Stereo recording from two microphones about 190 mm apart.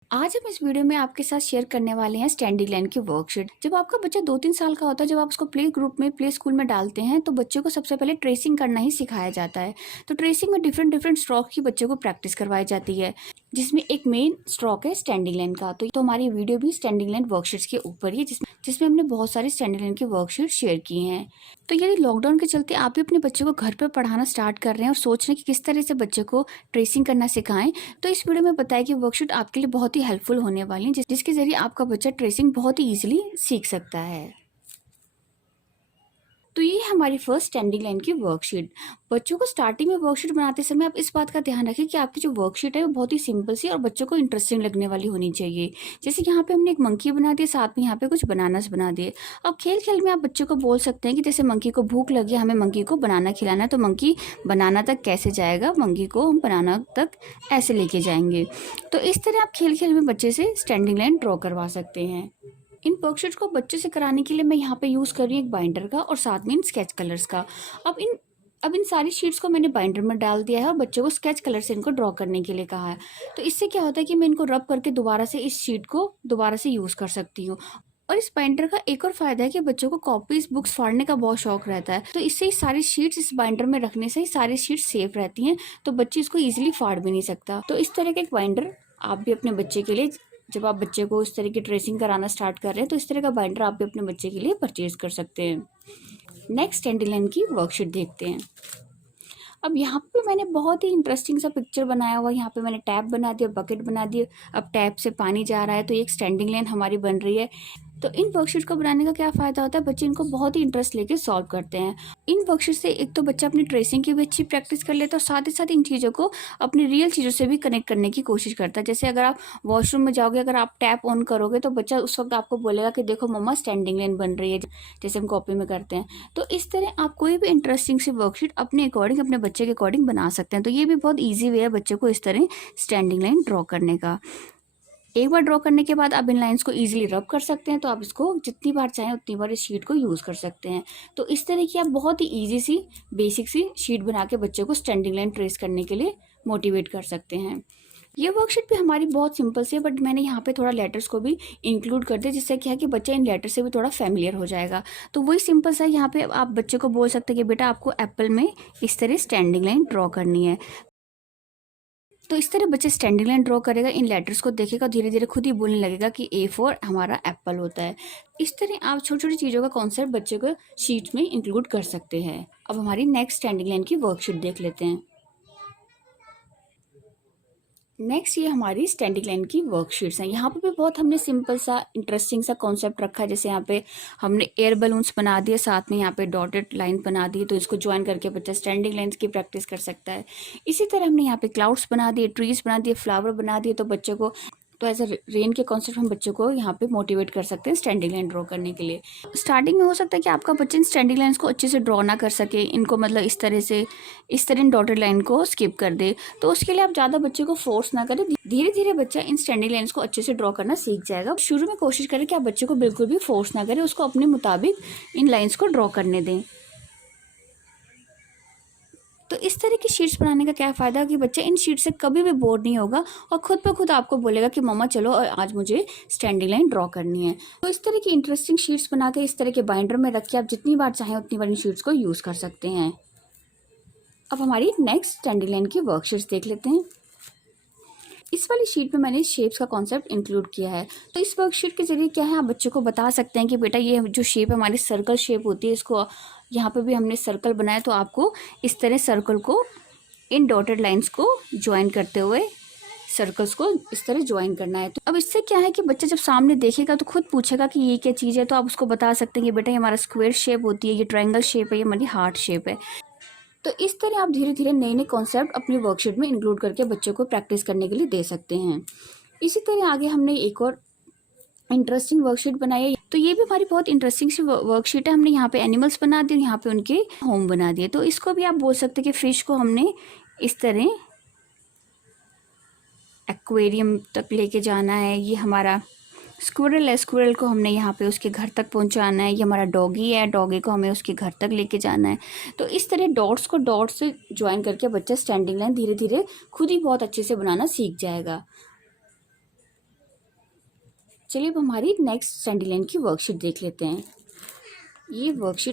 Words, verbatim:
आज हम इस वीडियो में आपके साथ शेयर करने वाले हैं स्टैंडिंग लाइन की वर्कशीट। जब आपका बच्चा दो तीन साल का होता है, जब आप उसको प्ले ग्रुप में प्ले स्कूल में डालते हैं तो बच्चे को सबसे पहले ट्रेसिंग करना ही सिखाया जाता है। तो ट्रेसिंग में डिफरेंट डिफरेंट स्ट्रोक की बच्चे को प्रैक्टिस करवाई जाती है, जिसमें एक मेन स्ट्रोक है स्टैंडिंग लाइन का। तो, तो हमारी वीडियो भी स्टैंडिंग लाइन वर्कशीट्स के ऊपर ही है, जिसमें जिसमें हमने बहुत सारी स्टैंडिंग लाइन की वर्कशीट शेयर की हैं। तो यदि लॉकडाउन के चलते आप भी अपने बच्चे को घर पर पढ़ाना स्टार्ट कर रहे हैं और सोच रहे हैं कि किस तरह से बच्चे को ट्रेसिंग करना सिखाएं, तो इस वीडियो में बताया कि वर्कशीट आपके लिए बहुत ही हेल्पफुल होने वाली है, जिसके जरिए आपका बच्चा ट्रेसिंग बहुत ही ईजिली सीख सकता है। तो ये हमारी फर्स्ट स्टैंडिंग लाइन की वर्कशीट। बच्चों को स्टार्टिंग में वर्कशीट बनाते समय आप इस बात का ध्यान रखें कि आपकी जो वर्कशीट है वो बहुत ही सिंपल सी और बच्चों को इंटरेस्टिंग लगने वाली होनी चाहिए। जैसे यहाँ पे हमने एक मंकी बना दिया, साथ में यहाँ पे कुछ बनानास बना दिए। अब खेल खेल में आप बच्चों को बोल सकते हैं कि जैसे मंकी को भूख लगी, हमें मंकी को बनाना खिलाना है, तो मंकी बनाना तक कैसे जाएगा, मंकी को हम बनाना तक ऐसे लेके जाएंगे। तो इस तरह आप खेल खेल में बच्चे से स्टैंडिंग लाइन ड्रॉ करवा सकते हैं। इन वर्कशीट्स को बच्चे से कराने के लिए मैं यहाँ पे यूज़ कर रही हूँ एक बाइंडर का और साथ में इन स्केच कलर्स का। अब इन अब इन सारी शीट्स को मैंने बाइंडर में डाल दिया है और बच्चों को स्केच कलर से इनको ड्रॉ करने के लिए कहा है। तो इससे क्या होता है कि मैं इनको रब करके दोबारा से इस शीट को दोबारा से यूज़ कर सकती हूँ। और इस बाइंडर का एक और फायदा है कि बच्चों को कॉपीज बुक्स फाड़ने का बहुत शौक रहता है, तो इससे ही सारी शीट्स इस बाइंडर में रखने से ही सारी शीट्स सेफ रहती हैं, तो बच्चे इसको ईजिली फाड़ भी नहीं सकता। तो इस तरह का एक बाइंडर आप भी अपने बच्चे के लिए, जब आप बच्चे को इस तरह की ट्रेसिंग कराना स्टार्ट कर रहे हैं, तो इस तरह का बाइंडर आप भी अपने बच्चे के लिए परचेज कर सकते हैं। नेक्स्ट स्टैंडिंग लाइन की वर्कशीट देखते हैं। अब यहाँ पे मैंने बहुत ही इंटरेस्टिंग सा पिक्चर बनाया हुआ है। यहाँ पे मैंने टैप बना दिया, बकेट बना दिया। अब टैप से पानी जा रहा है, तो एक स्टैंडिंग लाइन हमारी बन रही है। तो इन वर्कशीट को बनाने का क्या फ़ायदा होता है, बच्चे इनको बहुत ही इंटरेस्ट लेके सॉल्व करते हैं। इन वर्कशीट से एक तो बच्चा अपनी ट्रेसिंग की भी अच्छी प्रैक्टिस कर लेता है और साथ ही साथ इन चीज़ों को अपनी रियल चीज़ों से भी कनेक्ट करने की कोशिश करता है। जैसे अगर आप वॉशरूम में जाओगे, अगर आप टैप ऑन करोगे तो बच्चा उस वक्त आपको बोलेगा कि देखो मम्मा स्टैंडिंग लाइन बन रही है, जैसे हम कॉपी में करते हैं। तो इस तरह आप कोई भी इंटरेस्टिंग सी वर्कशीट अपने अकॉर्डिंग, अपने बच्चे के अकॉर्डिंग बना सकते हैं। तो ये भी बहुत ईजी वे है बच्चे को इस तरह स्टैंडिंग लाइन ड्रॉ करने का। एक बार ड्रॉ करने के बाद आप इन लाइंस को इजीली रब कर सकते हैं, तो आप इसको जितनी बार चाहें उतनी बार इस शीट को यूज़ कर सकते हैं। तो इस तरह की आप बहुत ही इजी सी बेसिक सी शीट बना के बच्चे को स्टैंडिंग लाइन ट्रेस करने के लिए मोटिवेट कर सकते हैं। ये वर्कशीट भी हमारी बहुत सिंपल सी है, बट मैंने यहाँ पे थोड़ा लेटर्स को भी इंक्लूड कर दिया, जिससे क्या है कि बच्चा इन लेटर से भी थोड़ा फैमिलियर हो जाएगा। तो वही सिंपल सा यहाँ पे आप बच्चे को बोल सकते हैं कि बेटा आपको एप्पल में इस तरह स्टैंडिंग लाइन ड्रॉ करनी है। तो इस तरह बच्चे स्टैंडिंग लाइन ड्रॉ करेगा, इन लेटर्स को देखेगा, धीरे धीरे खुद ही बोलने लगेगा कि ए फॉर हमारा एप्पल होता है। इस तरह आप छोटी छोटी चीज़ों का कॉन्सेप्ट बच्चे को शीट में इंक्लूड कर सकते हैं। अब हमारी नेक्स्ट स्टैंडिंग लाइन की वर्कशीट देख लेते हैं। नेक्स्ट ये हमारी स्टैंडिंग लाइन की वर्कशीट्स हैं। यहाँ पे भी बहुत हमने सिंपल सा इंटरेस्टिंग सा कॉन्सेप्ट रखा है। जैसे यहाँ पे हमने एयर बलून्स बना दिए, साथ में यहाँ पे डॉटेड लाइन बना दी, तो इसको ज्वाइन करके बच्चा स्टैंडिंग लाइन्स की प्रैक्टिस कर सकता है। इसी तरह हमने यहाँ पे क्लाउड्स बना दिए, ट्रीज बना दिए, फ्लावर बना दिए, तो बच्चे को तो एज ए रेन के कॉन्सेप्ट हम बच्चों को यहाँ पे मोटिवेट कर सकते हैं स्टैंडिंग लाइन ड्रॉ करने के लिए। स्टार्टिंग में हो सकता है कि आपका बच्चा इन स्टैंडिंग लाइन्स को अच्छे से ड्रॉ ना कर सके, इनको मतलब इस तरह से इस तरह इन डॉटेड लाइन को स्किप कर दे, तो उसके लिए आप ज़्यादा बच्चे को फोर्स ना करें। धीरे धीरे बच्चा इन स्टैंडिंग लाइन्स को अच्छे से ड्रॉ करना सीख जाएगा। शुरू में कोशिश करें कि आप बच्चे को बिल्कुल भी फोर्स ना करें, उसको अपने मुताबिक इन लाइन्स को ड्रॉ करने दें। तो इस तरह की शीट्स बनाने का क्या फ़ायदा कि बच्चा इन शीट से कभी भी बोर नहीं होगा और खुद पे खुद आपको बोलेगा कि मम्मा चलो आज मुझे स्टैंडिंग लाइन ड्रॉ करनी है। तो इस तरह की इंटरेस्टिंग शीट्स बना के इस तरह के बाइंडर में रख के आप जितनी बार चाहें उतनी बार इन शीट्स को यूज़ कर सकते हैं। अब हमारी नेक्स्ट स्टैंडिंग लाइन की वर्कशीट्स देख लेते हैं। इस वाली शीट में मैंने शेप्स का कॉन्सेप्ट इंक्लूड किया है। तो इस वर्कशीट के जरिए क्या है, आप बच्चों को बता सकते हैं कि बेटा ये जो शेप है हमारी सर्कल शेप होती है, इसको यहाँ पे भी हमने सर्कल बनाया, तो आपको इस तरह सर्कल को इन डॉटेड लाइंस को ज्वाइन करते हुए सर्कल्स को इस तरह ज्वाइन करना है। तो अब इससे क्या है कि बच्चा जब सामने देखेगा तो खुद पूछेगा कि ये क्या चीज़ है, तो आप उसको बता सकते हैं कि बेटा ये हमारा स्क्वायर शेप होती है, ये ट्रायंगल शेप है, ये हमारी हार्ट शेप है। तो इस तरह आप धीरे धीरे नए नए कॉन्सेप्ट अपनी वर्कशीट में इंक्लूड करके बच्चों को प्रैक्टिस करने के लिए दे सकते हैं। इसी तरह आगे हमने एक और इंटरेस्टिंग वर्कशीट बनाई है। तो ये भी हमारी बहुत इंटरेस्टिंग सी वर्कशीट है। हमने यहाँ पे एनिमल्स बना दिए, यहाँ पे उनके होम बना दिए। तो इसको भी आप बोल सकते हैं कि फिश को हमने इस तरह एक्वेरियम तक लेके जाना है, ये हमारा स्क्विरल है, स्क्विरल को हमने यहाँ पे उसके घर तक पहुँचाना है, ये हमारा डॉगी है, डॉगी को हमें उसके घर तक लेके जाना है। तो इस तरह डॉट्स को डॉट्स से ज्वाइन करके बच्चा स्टैंडिंग लाइन धीरे धीरे खुद ही बहुत अच्छे से बनाना सीख जाएगा। चलिए अब हमारी नेक्स्ट स्टैंडिंग लाइन की वर्कशीट देख लेते हैं। ये वर्कशीट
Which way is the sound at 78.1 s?
50° right (ahead or behind).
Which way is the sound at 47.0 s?
50° right (ahead or behind).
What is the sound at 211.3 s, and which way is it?
Speech, 35° right (ahead or behind).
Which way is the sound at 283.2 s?
55° right (ahead or behind).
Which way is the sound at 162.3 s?
50° right (ahead or behind).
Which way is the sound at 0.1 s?
45° right (ahead or behind).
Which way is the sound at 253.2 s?
35° right (ahead or behind).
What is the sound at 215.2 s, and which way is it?
Speech, 65° right (ahead or behind).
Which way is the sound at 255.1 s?
55° right (ahead or behind).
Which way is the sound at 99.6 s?
30° right (ahead or behind).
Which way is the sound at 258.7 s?
60° right (ahead or behind).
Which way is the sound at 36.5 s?
55° right (ahead or behind).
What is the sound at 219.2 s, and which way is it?
A woman's voice, 40° right (ahead or behind).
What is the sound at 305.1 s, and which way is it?
A woman's voice, 20° right (ahead or behind).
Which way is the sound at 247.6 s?
55° right (ahead or behind).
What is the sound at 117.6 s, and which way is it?
Speech, 50° right (ahead or behind).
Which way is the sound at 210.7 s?
15° right (ahead or behind).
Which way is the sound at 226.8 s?
20° right (ahead or behind).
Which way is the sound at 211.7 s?
35° right (ahead or behind).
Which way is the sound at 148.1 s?
45° right (ahead or behind).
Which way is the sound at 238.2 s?
20° right (ahead or behind).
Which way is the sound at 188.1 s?
35° right (ahead or behind).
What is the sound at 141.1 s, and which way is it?
Speech, 30° right (ahead or behind).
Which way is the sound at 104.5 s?
50° right (ahead or behind).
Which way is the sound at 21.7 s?
55° right (ahead or behind).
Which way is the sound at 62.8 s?
45° right (ahead or behind).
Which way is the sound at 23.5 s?
55° right (ahead or behind).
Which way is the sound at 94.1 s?
30° right (ahead or behind).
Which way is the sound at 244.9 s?
30° right (ahead or behind).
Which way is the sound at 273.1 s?
55° right (ahead or behind).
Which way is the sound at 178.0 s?
40° right (ahead or behind).